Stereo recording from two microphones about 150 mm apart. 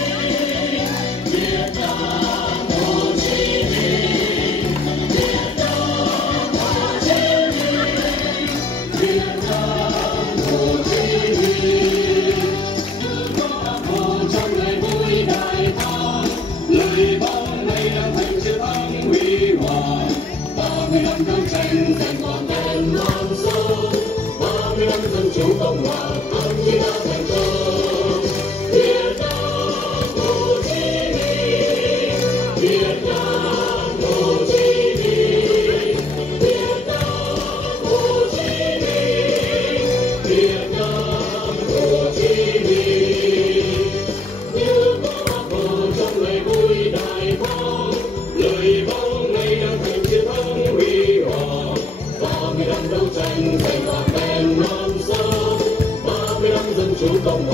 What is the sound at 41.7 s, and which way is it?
Music, 45° left (ahead or behind).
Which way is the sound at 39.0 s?
45° left (ahead or behind).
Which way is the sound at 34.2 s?
40° left (ahead or behind).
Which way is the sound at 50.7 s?
45° left (ahead or behind).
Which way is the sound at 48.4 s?
45° left (ahead or behind).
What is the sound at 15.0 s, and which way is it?
Music, 35° left (ahead or behind).